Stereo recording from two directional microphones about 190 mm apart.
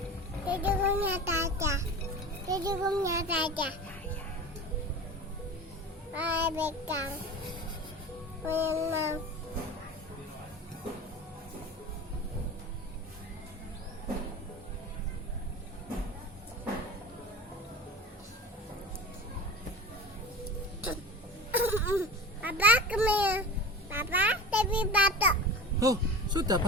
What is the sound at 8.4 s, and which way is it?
Child singing, 10° right (ahead or behind).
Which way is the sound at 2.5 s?
20° right (ahead or behind).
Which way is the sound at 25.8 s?
20° right (ahead or behind).